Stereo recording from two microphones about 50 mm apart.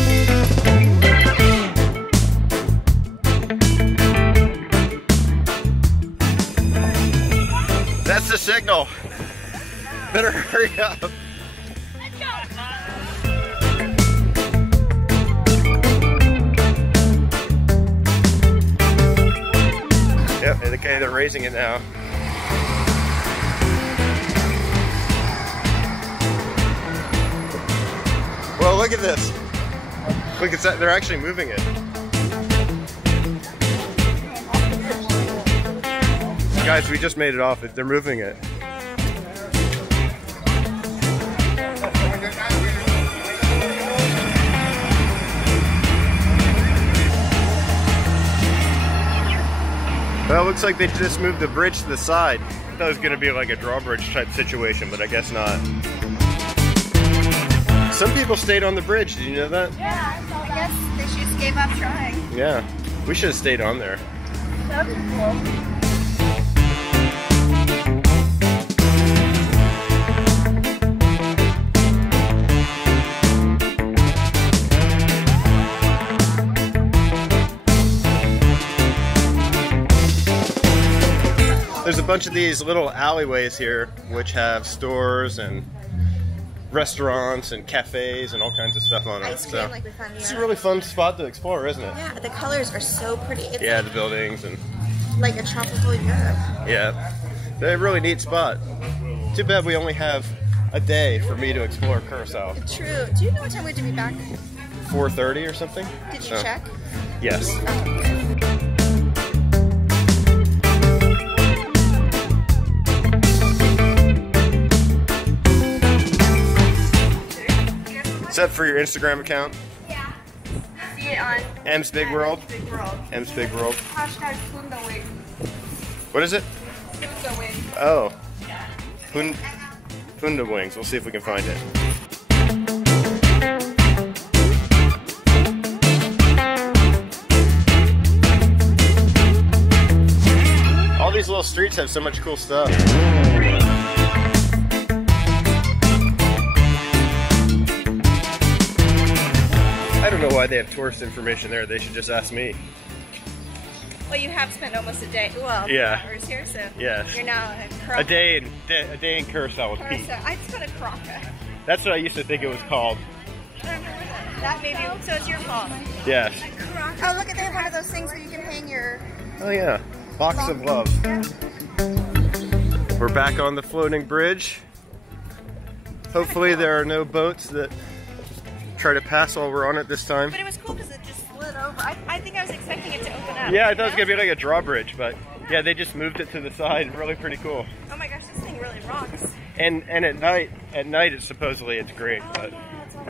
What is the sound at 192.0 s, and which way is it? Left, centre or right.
Speech, centre.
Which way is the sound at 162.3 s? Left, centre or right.
Centre.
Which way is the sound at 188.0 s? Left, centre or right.
Left.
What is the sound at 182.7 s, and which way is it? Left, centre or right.
Music, left.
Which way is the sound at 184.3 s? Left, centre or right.
Left.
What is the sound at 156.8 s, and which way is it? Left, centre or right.
Speech, left.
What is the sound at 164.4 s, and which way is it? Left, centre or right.
Speech, left.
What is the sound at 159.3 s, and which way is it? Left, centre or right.
Speech, left.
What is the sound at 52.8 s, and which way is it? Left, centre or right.
Speech, right.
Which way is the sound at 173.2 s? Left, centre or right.
Centre.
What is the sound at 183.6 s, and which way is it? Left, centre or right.
Speech, centre.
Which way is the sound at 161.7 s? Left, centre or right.
Left.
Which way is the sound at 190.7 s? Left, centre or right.
Left.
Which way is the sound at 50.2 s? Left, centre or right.
Centre.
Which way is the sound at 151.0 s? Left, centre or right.
Left.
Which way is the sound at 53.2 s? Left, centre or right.
Right.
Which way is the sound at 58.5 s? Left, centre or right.
Right.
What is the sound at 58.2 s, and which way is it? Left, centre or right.
Speech, centre.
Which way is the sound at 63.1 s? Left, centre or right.
Right.